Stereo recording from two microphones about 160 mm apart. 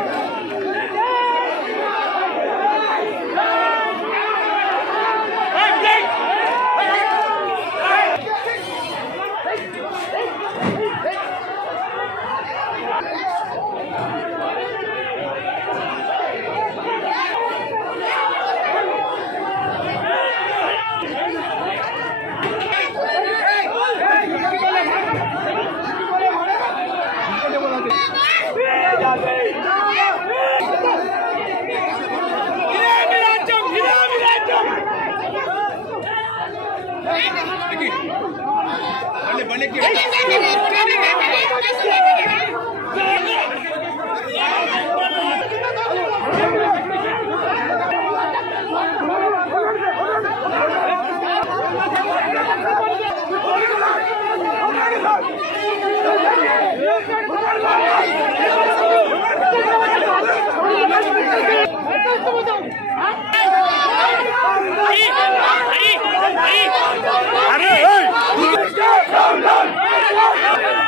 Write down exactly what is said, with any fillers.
अरे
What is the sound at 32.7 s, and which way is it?
Chatter, 70° right (ahead or behind).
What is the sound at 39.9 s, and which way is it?
Chatter, 85° right.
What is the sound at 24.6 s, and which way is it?
Chatter, 80° right.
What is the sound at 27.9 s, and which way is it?
Chatter, 90° right.